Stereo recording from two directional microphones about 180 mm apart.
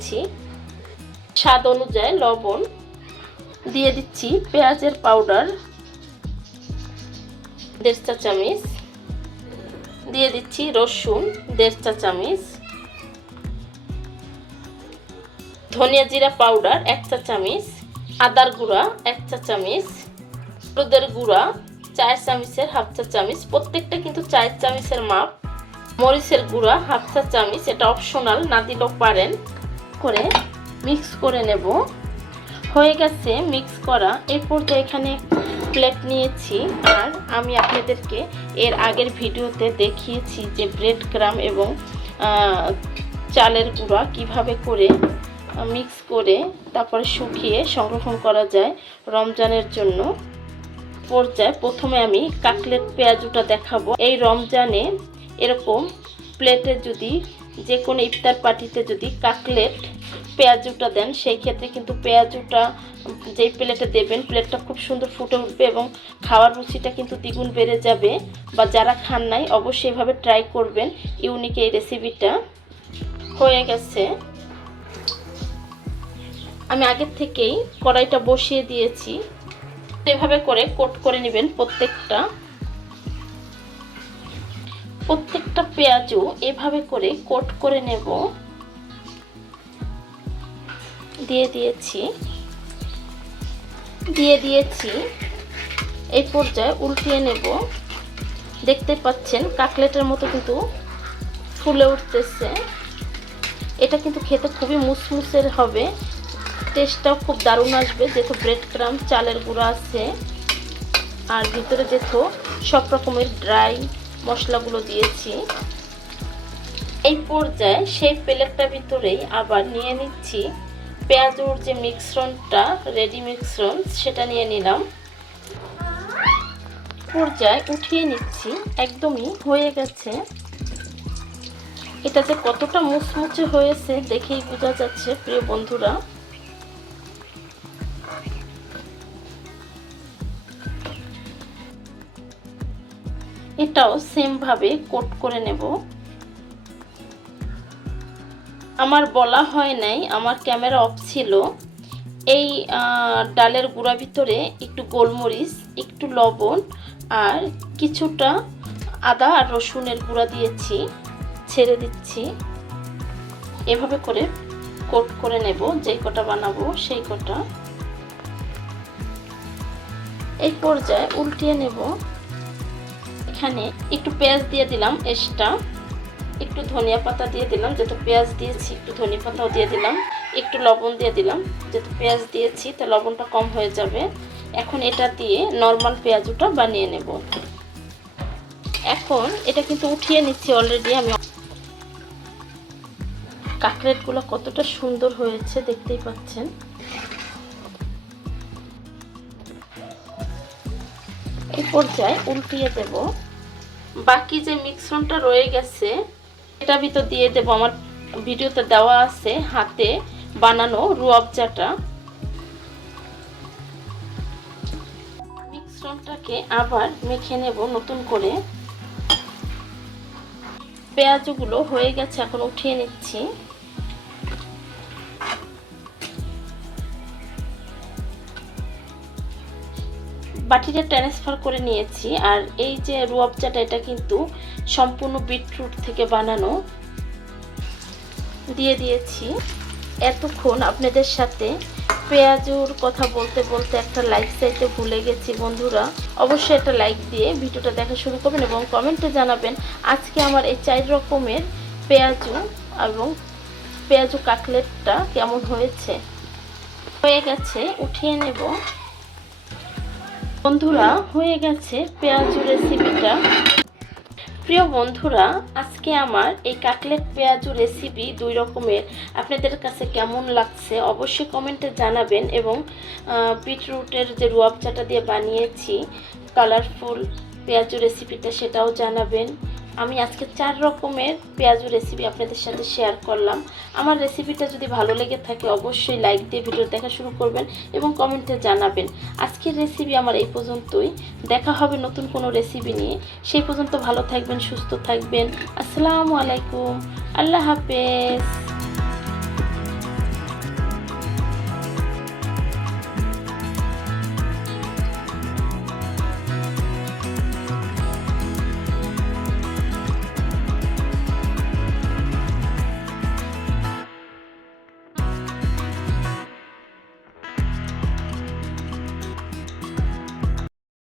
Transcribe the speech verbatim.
দিচ্ছি স্বাদ অনুযায়ী লবণ, দিয়ে দিচ্ছি পেঁয়াজের পাউডার দেড় চা চামচ, দিয়ে দিচ্ছি রসুন দেড় চা চামচ, ধনিয়া জিরা পাউডার এক চা চামচ, আদার গুঁড়া এক চা চামচ, হলুদের গুঁড়া চার চামচের হাফ চা চামচ, প্রত্যেকটা কিন্তু চার চামচের মাপ, মরিচের গুঁড়া হাফ চা চামচ, এটা অপশনাল, না দিলেও পারেন, করে মিক্স করে নেব। হয়ে গেছে মিক্স করা। এরপর তো এখানে প্লেট নিয়েছি, আর আমি আপনাদেরকে এর আগের ভিডিওতে দেখিয়েছি যে ব্রেড ক্রাম এবং চালের গুঁড়া কিভাবে করে মিক্স করে তারপরে শুকিয়ে সংরক্ষণ করা যায় রমজানের জন্য। পর্যায়ে প্রথমে আমি কাটলেট পেঁয়াজুটা দেখাবো। এই রমজানে এরকম প্লেটে যদি যে কোনো ইফতার পার্টিতে যদি কাটলেট পেঁয়াজুটা দেন, সেই ক্ষেত্রে কিন্তু পেঁয়াজুটা যেই প্লেটে দেবেন প্লেটটা খুব সুন্দর ফুটে উঠবে এবং খাওয়ার রুচিটা কিন্তু দ্বিগুণ বেড়ে যাবে। বা যারা খান নাই অবশ্যই এভাবে ট্রাই করবেন, ইউনিক এই রেসিপিটা। হয়ে গেছে, আমি আগের থেকেই কড়াইটা বসিয়ে দিয়েছি। এভাবে করে কোট করে নেবেন প্রত্যেকটা প্রত্যেকটা পেঁয়াজু এভাবে করে কোট করে নেব। দিয়ে দিয়েছি দিয়ে দিয়েছি এই পর্যায়ে উল্টিয়ে নেব। দেখতে পাচ্ছেন কাটলেটের মতো কিন্তু ফুলে উঠতেছে। এটা কিন্তু খেতে খুবই মুসমুসের হবে, টেস্টটাও খুব দারুণ আসবে, যেহেতু ব্রেড ক্রাম চালের গুঁড়া আছে আর ভিতরে যেহেতু সব রকমের ড্রাই মশলাগুলো দিয়েছি। এই পর্যায়ে সেই প্লেটটার ভিতরেই আবার নিয়ে নিচ্ছি পেঁয়াজুর যে মিশ্রণটা, রেডি মিশ্রণ, সেটা নিয়ে নিলাম। পর্যায়ে উঠিয়ে নিচ্ছি, একদমই হয়ে গেছে। এটা যে কতটা মুচমুচে হয়েছে দেখেই বোঝা যাচ্ছে প্রিয় বন্ধুরা। এটাও সেম ভাবে কোট করে নেব। আমার বলা হয় নাই, আমার ক্যামেরা অফ ছিল। এই ডালের গুঁড়া ভিতরে একটু গোলমরিচ, একটু লবণ আর কিছুটা আদা আর রসুনের গুঁড়া দিয়েছি, ছেড়ে দিচ্ছি। এভাবে করে কোট করে নেব, যেই কটা বানাবো সেই কটা। এই পর্যায়ে উল্টিয়ে নেব। এখানে একটু পেঁয়াজ দিয়ে দিলাম এক্সট্রা, একটু ধনিয়া পাতা দিয়ে দিলাম, যেহেতু পেঁয়াজ দিয়েছি একটু ধনিয়া পাতাও দিয়ে দিলাম, একটু লবণ দিয়ে দিলাম, যেহেতু পেঁয়াজ দিয়েছি তা লবণটা কম হয়ে যাবে। এখন এটা দিয়ে নর্মাল পেঁয়াজুটা বানিয়ে নেব। এখন এটা কিন্তু উঠিয়ে নিচ্ছি অলরেডি আমি। কাটলেটগুলো কতটা সুন্দর হয়েছে দেখতেই পাচ্ছেন। এই পর্যায়ে উল্টিয়ে দেব। বাকি যে মিশ্রণটা রয়ে গেছে এটা ভিতর দিয়ে দেব। আমার ভিডিওতে দেওয়া আছে হাতে বানানো রুয়াবজাটা। মিশ্রণটাকে আবার মেখে নেব নতুন করে। পেঁয়াজগুলো হয়ে গেছে, এখন উঠিয়ে নিচ্ছি। বাটিটা ট্রান্সফার করে নিয়েছি। আর এই যে রুয়াবজাটা এটা কিন্তু সম্পূর্ণ বিটরুট থেকে বানানো। দিয়ে দিয়েছি। এতক্ষণ আপনাদের সাথে পেঁয়াজুর কথা বলতে বলতে একটা লাইক চাইতে ভুলে গেছি বন্ধুরা। অবশ্যই একটা লাইক দিয়ে ভিডিওটা দেখা শুরু করবেন এবং কমেন্টে জানাবেন আজকে আমার এই চার রকমের পেঁয়াজু এবং পেঁয়াজু কাটলেটটা কেমন হয়েছে। হয়ে গেছে, উঠিয়ে নেব। বন্ধুরা হয়ে গেছে পেঁয়াজু রেসিপিটা। প্রিয় বন্ধুরা, আজকে আমার এই কাটলেট পেঁয়াজু রেসিপি দুই রকমের আপনাদের কাছে কেমন লাগছে অবশ্যই কমেন্টে জানাবেন। এবং বিটরুটের যে রুয়াবজাটা দিয়ে বানিয়েছি কালারফুল পেঁয়াজু রেসিপিটা সেটাও জানাবেন। আমি আজকে চার রকমের পেঁয়াজু রেসিপি আপনাদের সাথে শেয়ার করলাম। আমার রেসিপিটা যদি ভালো লেগে থাকে অবশ্যই লাইক দিয়ে ভিডিও দেখা শুরু করবেন এবং কমেন্টে জানাবেন। আজকের রেসিপি আমার এই পর্যন্তই। দেখা হবে নতুন কোনো রেসিপি নিয়ে। সেই পর্যন্ত ভালো থাকবেন, সুস্থ থাকবেন। আসসালামু আলাইকুম, আল্লাহ হাফেজ।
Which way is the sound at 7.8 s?
Centre (ahead or behind).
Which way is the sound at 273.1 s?
15° left (ahead or behind).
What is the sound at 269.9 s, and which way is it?
A woman's voice, 15° left (ahead or behind).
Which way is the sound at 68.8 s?
5° left (ahead or behind).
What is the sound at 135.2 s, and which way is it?
A woman's voice, centre (ahead or behind).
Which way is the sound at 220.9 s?
Centre (ahead or behind).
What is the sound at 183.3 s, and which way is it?
Speech, centre (ahead or behind).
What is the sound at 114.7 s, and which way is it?
A woman's voice, 5° left (ahead or behind).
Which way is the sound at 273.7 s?
5° left (ahead or behind).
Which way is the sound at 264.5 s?
5° left (ahead or behind).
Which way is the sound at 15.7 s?
Centre (ahead or behind).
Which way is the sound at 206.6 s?
Centre (ahead or behind).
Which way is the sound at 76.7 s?
Centre (ahead or behind).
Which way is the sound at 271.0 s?
5° left (ahead or behind).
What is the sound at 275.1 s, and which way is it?
A woman's voice, 10° left (ahead or behind).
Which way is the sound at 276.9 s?
Centre (ahead or behind).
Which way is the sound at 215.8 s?
Centre (ahead or behind).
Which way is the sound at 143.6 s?
5° left (ahead or behind).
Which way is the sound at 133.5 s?
5° left (ahead or behind).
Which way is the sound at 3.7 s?
Centre (ahead or behind).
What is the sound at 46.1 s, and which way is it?
A woman's voice, 5° left (ahead or behind).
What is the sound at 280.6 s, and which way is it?
A woman's voice, centre (ahead or behind).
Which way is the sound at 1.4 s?
5° left (ahead or behind).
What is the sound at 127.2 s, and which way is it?
A woman's voice, 5° left (ahead or behind).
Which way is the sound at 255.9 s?
5° left (ahead or behind).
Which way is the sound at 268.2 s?
5° left (ahead or behind).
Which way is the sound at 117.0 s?
5° right (ahead or behind).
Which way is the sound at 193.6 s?
Centre (ahead or behind).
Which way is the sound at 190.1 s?
Centre (ahead or behind).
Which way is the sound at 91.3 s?
Centre (ahead or behind).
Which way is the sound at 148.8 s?
Centre (ahead or behind).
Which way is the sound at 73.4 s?
Centre (ahead or behind).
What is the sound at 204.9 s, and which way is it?
Speech, centre (ahead or behind).